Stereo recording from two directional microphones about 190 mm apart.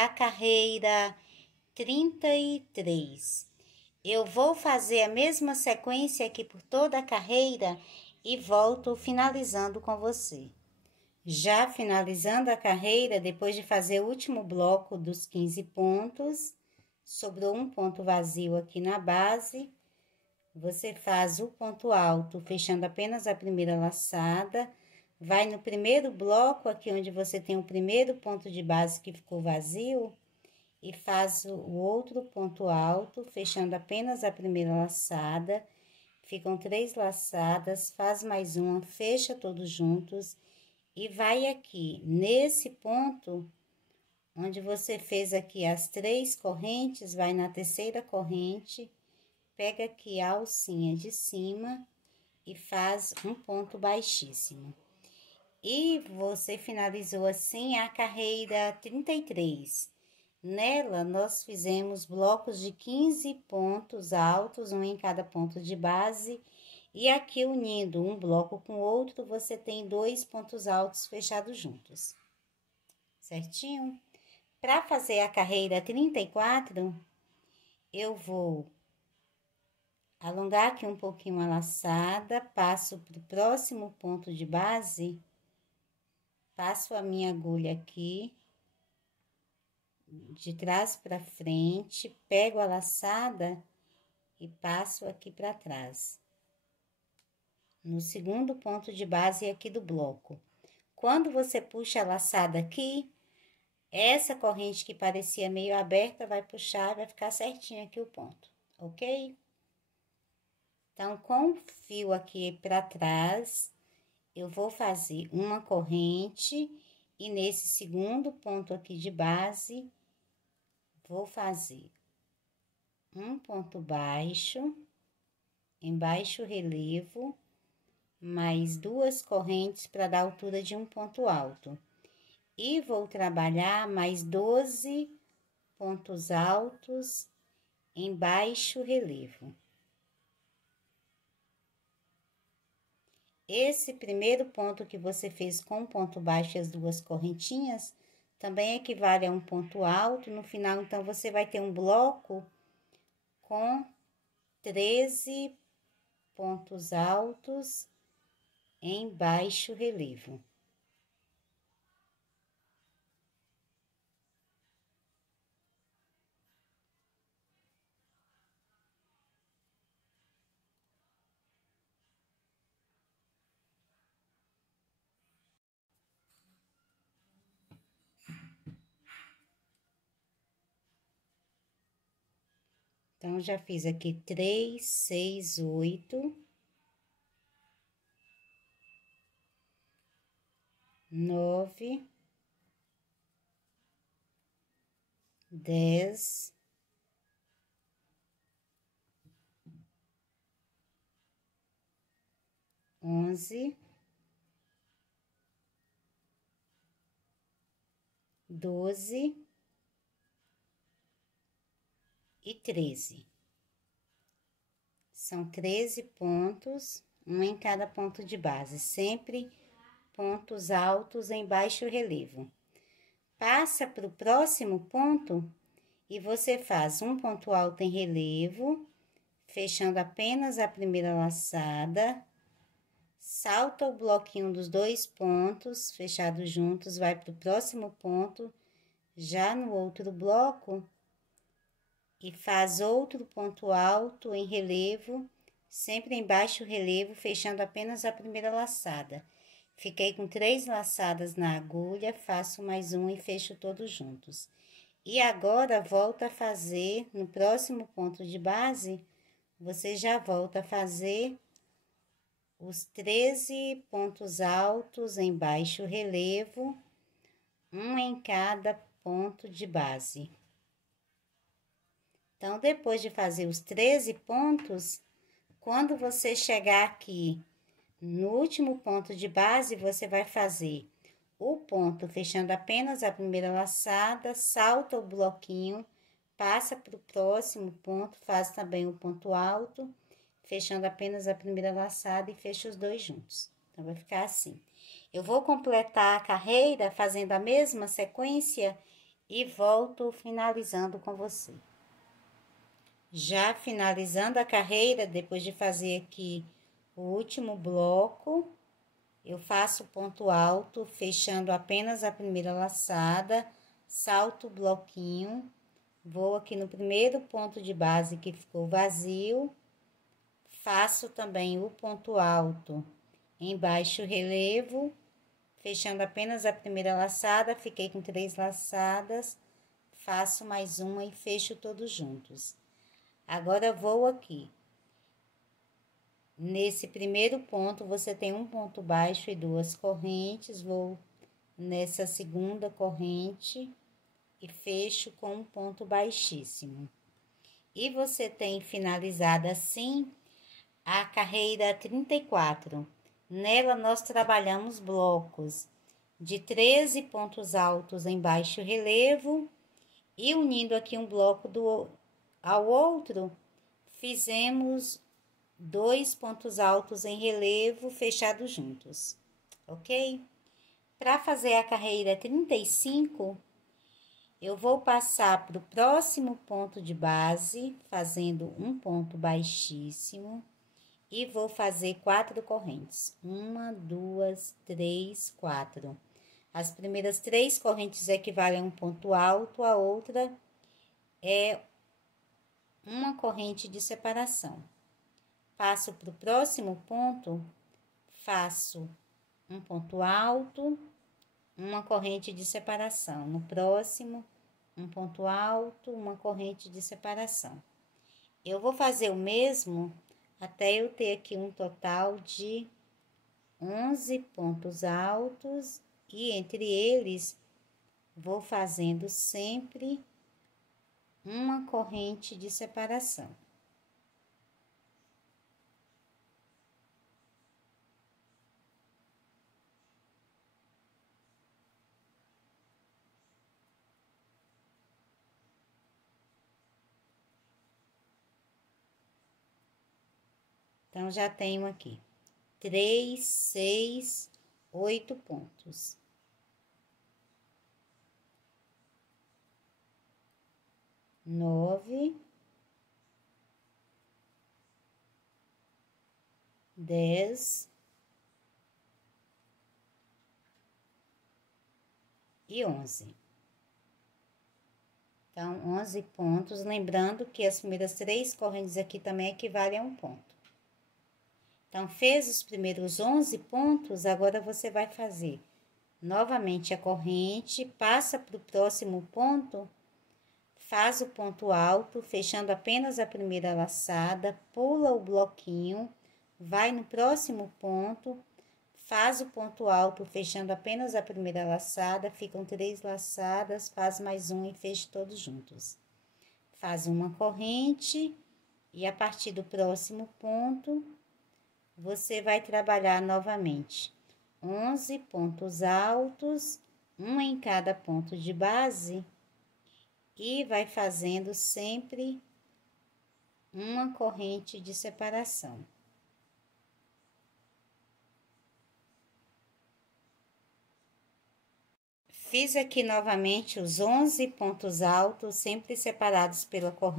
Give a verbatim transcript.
a carreira trinta e três. Eu vou fazer a mesma sequência aqui por toda a carreira e volto finalizando com você. Já finalizando a carreira, depois de fazer o último bloco dos quinze pontos, sobrou um ponto vazio aqui na base. Você faz o ponto alto, fechando apenas a primeira laçada. Vai no primeiro bloco, aqui onde você tem o primeiro ponto de base que ficou vazio, e faz o outro ponto alto, fechando apenas a primeira laçada. Ficam três laçadas, faz mais uma, fecha todos juntos e vai aqui, nesse ponto, onde você fez aqui as três correntes, vai na terceira corrente, pega aqui a alcinha de cima e faz um ponto baixíssimo. E você finalizou assim a carreira trinta e três. Nela, nós fizemos blocos de quinze pontos altos, um em cada ponto de base. E aqui, unindo um bloco com o outro, você tem dois pontos altos fechados juntos. Certinho? Para fazer a carreira trinta e quatro, eu vou alongar aqui um pouquinho a laçada, passo para o próximo ponto de base, passo a minha agulha aqui, de trás para frente, pego a laçada e passo aqui para trás. No segundo ponto de base aqui do bloco. Quando você puxa a laçada aqui, essa corrente que parecia meio aberta vai puxar, vai ficar certinho aqui o ponto, ok? Então, com o fio aqui para trás, eu vou fazer uma corrente e nesse segundo ponto aqui de base, vou fazer um ponto baixo, em baixo relevo, mais duas correntes para dar altura de um ponto alto. E vou trabalhar mais doze pontos altos em baixo relevo. Esse primeiro ponto que você fez com ponto baixo e as duas correntinhas, também equivale a um ponto alto. No final, então, você vai ter um bloco com treze pontos altos em baixo relevo. Então, já fiz aqui três, seis, oito, nove, dez, onze, doze e treze. São treze pontos, um em cada ponto de base, sempre pontos altos em baixo relevo. Passa para o próximo ponto e você faz um ponto alto em relevo, fechando apenas a primeira laçada, salta o bloquinho dos dois pontos fechados juntos, vai para o próximo ponto, já no outro bloco, e faz outro ponto alto em relevo, sempre em baixo relevo, fechando apenas a primeira laçada. Fiquei com três laçadas na agulha, faço mais um e fecho todos juntos. E agora, volta a fazer, no próximo ponto de base, você já volta a fazer os treze pontos altos em baixo relevo, um em cada ponto de base. Então, depois de fazer os treze pontos, quando você chegar aqui no último ponto de base, você vai fazer o ponto fechando apenas a primeira laçada, salta o bloquinho, passa para o próximo ponto, faz também o ponto alto, fechando apenas a primeira laçada e fecha os dois juntos. Então, vai ficar assim. Eu vou completar a carreira fazendo a mesma sequência e volto finalizando com você. Já finalizando a carreira, depois de fazer aqui o último bloco, eu faço ponto alto, fechando apenas a primeira laçada, salto o bloquinho, vou aqui no primeiro ponto de base que ficou vazio, faço também o ponto alto em baixo relevo, fechando apenas a primeira laçada, fiquei com três laçadas, faço mais uma e fecho todos juntos. Agora, vou aqui. Nesse primeiro ponto, você tem um ponto baixo e duas correntes. Vou nessa segunda corrente e fecho com um ponto baixíssimo. E você tem finalizado assim a carreira trinta e quatro. Nela, nós trabalhamos blocos de treze pontos altos em baixo relevo e unindo aqui um bloco do ao outro, fizemos dois pontos altos em relevo fechados juntos, ok? Para fazer a carreira trinta e cinco, eu vou passar para o próximo ponto de base, fazendo um ponto baixíssimo, e vou fazer quatro correntes. Uma, duas, três, quatro. As primeiras três correntes equivalem a um ponto alto, a outra é uma corrente de separação. Passo para o próximo ponto, faço um ponto alto, uma corrente de separação. No próximo, um ponto alto, uma corrente de separação. Eu vou fazer o mesmo até eu ter aqui um total de onze pontos altos e entre eles vou fazendo sempre uma corrente de separação. Então, já tenho aqui três, seis, oito pontos. Nove, dez e onze. Então, onze pontos, lembrando que as primeiras três correntes aqui também equivalem a um ponto. Então, fez os primeiros onze pontos, agora você vai fazer novamente a corrente, passa para o próximo ponto, faz o ponto alto, fechando apenas a primeira laçada, pula o bloquinho, vai no próximo ponto, faz o ponto alto, fechando apenas a primeira laçada, ficam três laçadas, faz mais um e fecha todos juntos. Faz uma corrente e a partir do próximo ponto, você vai trabalhar novamente onze pontos altos, um em cada ponto de base, e vai fazendo sempre uma corrente de separação. Fiz aqui novamente os onze pontos altos, sempre separados pela corrente.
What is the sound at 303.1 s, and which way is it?
A woman's voice, 40° left (ahead or behind).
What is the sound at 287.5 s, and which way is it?
A woman's voice, 45° left (ahead or behind).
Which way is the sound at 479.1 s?
40° left (ahead or behind).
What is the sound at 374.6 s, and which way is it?
A woman's voice, 40° left (ahead or behind).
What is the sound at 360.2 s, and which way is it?
A woman's voice, 40° left (ahead or behind).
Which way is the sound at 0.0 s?
30° left (ahead or behind).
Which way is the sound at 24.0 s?
45° left (ahead or behind).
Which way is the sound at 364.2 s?
40° left (ahead or behind).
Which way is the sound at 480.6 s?
45° left (ahead or behind).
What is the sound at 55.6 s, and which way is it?
Speech, 45° left (ahead or behind).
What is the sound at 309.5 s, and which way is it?
A woman's voice, 40° left (ahead or behind).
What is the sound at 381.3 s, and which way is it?
A woman's voice, 40° left (ahead or behind).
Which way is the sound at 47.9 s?
45° left (ahead or behind).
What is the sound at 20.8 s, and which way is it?
Speech, 45° left (ahead or behind).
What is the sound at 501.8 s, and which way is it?
A woman's voice, 45° left (ahead or behind).